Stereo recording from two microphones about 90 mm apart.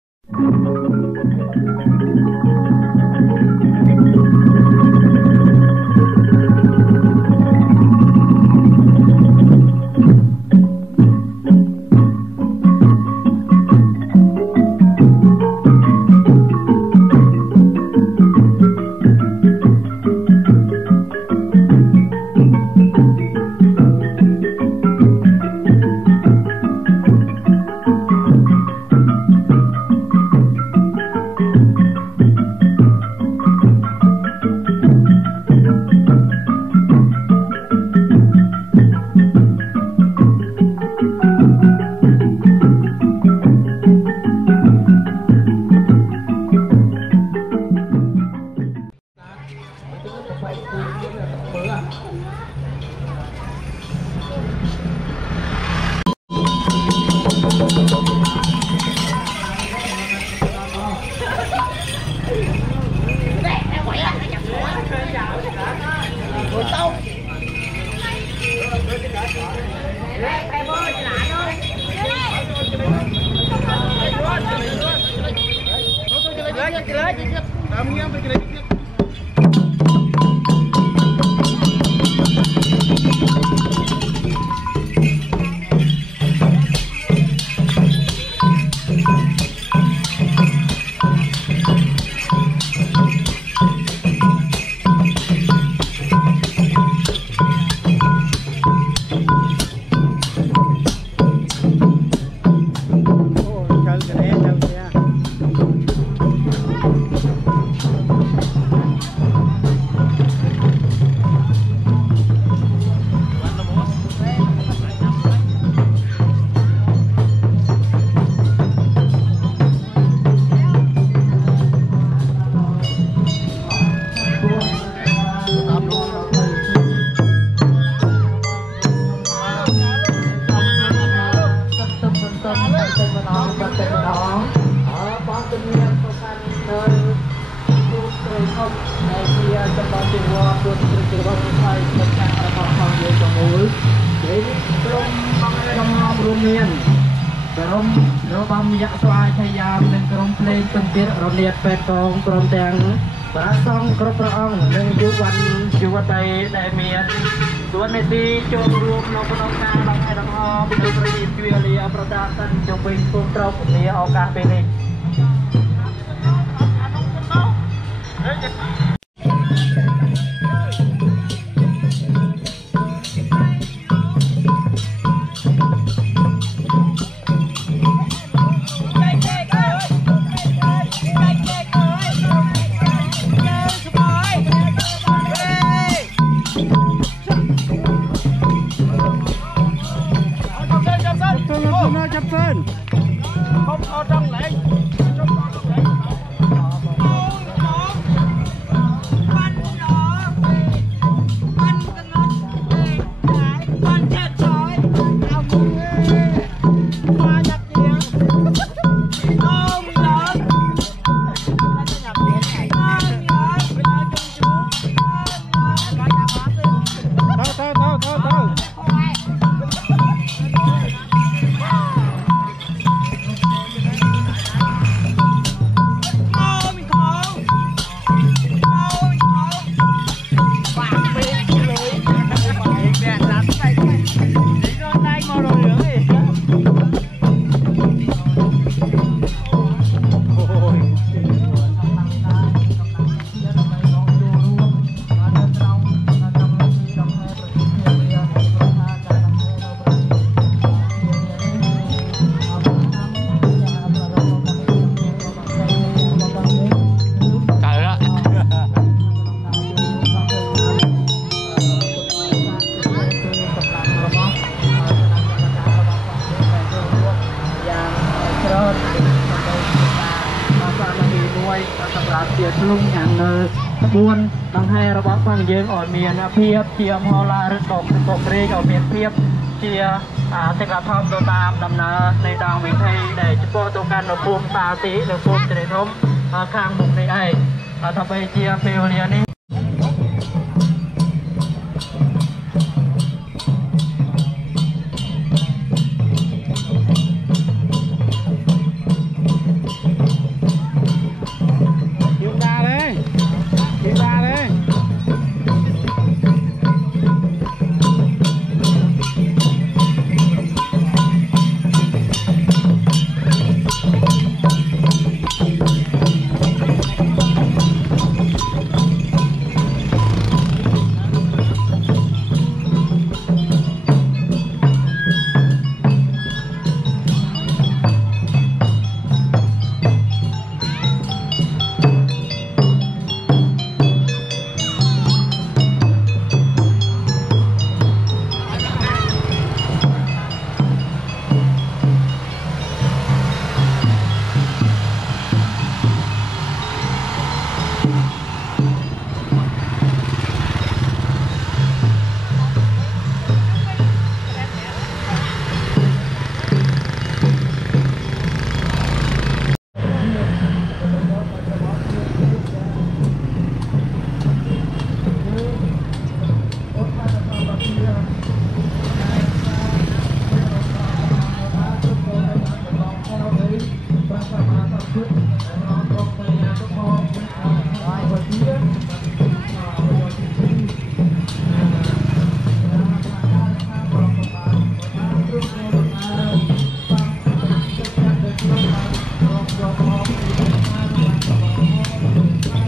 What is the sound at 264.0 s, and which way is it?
Music, 25° left (ahead or behind).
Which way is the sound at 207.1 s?
10° left (ahead or behind).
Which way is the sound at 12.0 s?
25° left (ahead or behind).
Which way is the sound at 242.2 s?
10° left (ahead or behind).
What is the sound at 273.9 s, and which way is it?
Speech, 15° left (ahead or behind).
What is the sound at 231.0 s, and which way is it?
Music, 5° left (ahead or behind).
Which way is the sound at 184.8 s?
5° left (ahead or behind).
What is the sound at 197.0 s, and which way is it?
Music, 25° left (ahead or behind).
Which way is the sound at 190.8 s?
15° left (ahead or behind).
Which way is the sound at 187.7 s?
30° left (ahead or behind).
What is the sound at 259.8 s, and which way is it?
Music, 10° left (ahead or behind).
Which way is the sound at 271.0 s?
30° left (ahead or behind).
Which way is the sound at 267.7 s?
10° left (ahead or behind).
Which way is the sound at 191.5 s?
25° left (ahead or behind).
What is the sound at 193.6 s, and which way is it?
Music, 15° left (ahead or behind).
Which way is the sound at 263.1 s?
30° left (ahead or behind).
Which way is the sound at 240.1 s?
25° left (ahead or behind).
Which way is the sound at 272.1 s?
25° left (ahead or behind).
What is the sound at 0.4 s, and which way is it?
Music, 25° left (ahead or behind).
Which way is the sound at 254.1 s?
5° left (ahead or behind).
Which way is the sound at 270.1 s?
25° left (ahead or behind).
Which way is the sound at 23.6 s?
25° left (ahead or behind).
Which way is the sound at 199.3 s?
25° left (ahead or behind).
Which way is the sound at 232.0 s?
10° left (ahead or behind).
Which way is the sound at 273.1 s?
25° left (ahead or behind).